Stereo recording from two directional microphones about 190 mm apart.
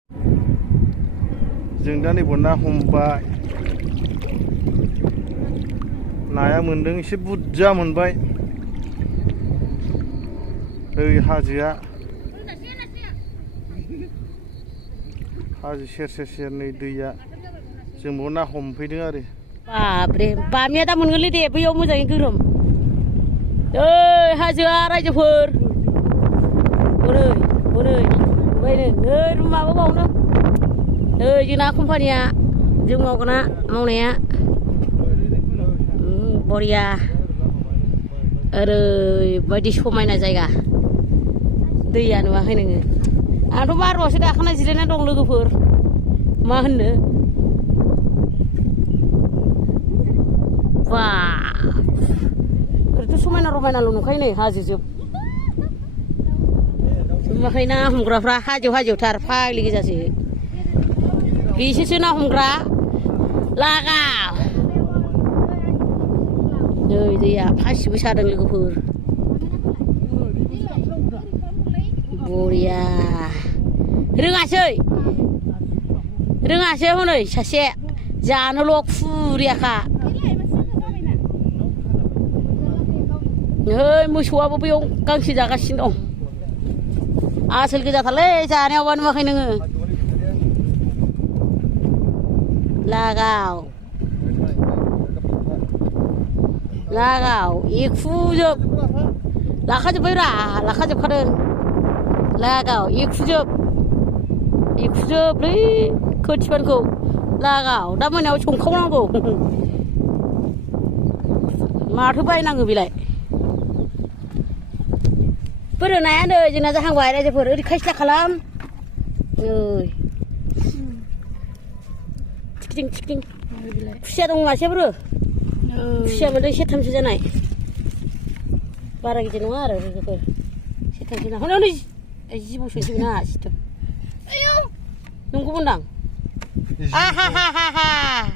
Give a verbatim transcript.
जों दा नैबो ना हमबाय नाया मोनदों एसे बुरजा मोनबाय ओइ हाजोआ हाजो सेर सेर सेर नै दैया जों बेयाव ना हमफैदों आरो बाबरे बामिया दा मोनगोनलै दे बैयाव मोजाङै गोरोम ओइ हाजोआ रायजोफोर ओरै ओरै ओमफ्राय नै नै माबाबावनो नै जोंना कम्पानिया जों मावगोना मावनाया बरिया ओरैबायदि समायना जायगा दैया नुवाखै नोङो आंथ' मारुआवसो गाखोना जिरायना दं लोगोफोर मा होननो बा ओरैथ' समायना रमायनाल' नुखायो नै हाजोजोब नुवाखै ना हमग्राफ्रा हाजो हाजोथार फाग्लि गोजासो बिसोरसो ना हमग्रा लागा नै दैया फासिबो सादों लोगोफोर बरिया रोङासै रोङासै हनै सासे जानोल' खुरियाखा नै मोसौआबो बैयाव गांसो जागासिनो दं आसोल गोजाथारलै जानायावबा नुवाखै नोङो लागाव लागाव एखुजोब लाखाजोब्बायब्रा लाखाजोबखादों लागाव एखुजोब एखुजोबलै खोथिबानखौ लागाव दा मोनायाव संखावनांगौ माथो बायनांगौ बेलाय बोरो नाया नै जोंना जाहांबाय रायजोफोर ओरै खायस्ला खालाम नै थिखिं थिखिं खुसिया दं मासे ब्रो खुसिया मोनदों सेरथामसो जानाय बारा गिदिर नङा आरो लोगोफोर सेरथामसो ना हनै हनै जिबौसो ना सिथो नंगौ मोनदां आहा हा हा हा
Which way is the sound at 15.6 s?
10° right (ahead or behind).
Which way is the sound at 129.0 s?
5° left (ahead or behind).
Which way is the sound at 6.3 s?
15° right (ahead or behind).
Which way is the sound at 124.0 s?
10° left (ahead or behind).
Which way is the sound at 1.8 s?
5° right (ahead or behind).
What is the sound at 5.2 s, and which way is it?
Boat, 10° right (ahead or behind).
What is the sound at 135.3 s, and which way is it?
Speech, centre (ahead or behind).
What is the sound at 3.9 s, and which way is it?
Boat, 30° right (ahead or behind).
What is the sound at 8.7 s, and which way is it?
Boat, centre (ahead or behind).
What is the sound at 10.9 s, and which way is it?
Speech, 10° right (ahead or behind).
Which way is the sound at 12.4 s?
55° right (ahead or behind).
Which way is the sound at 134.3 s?
35° left (ahead or behind).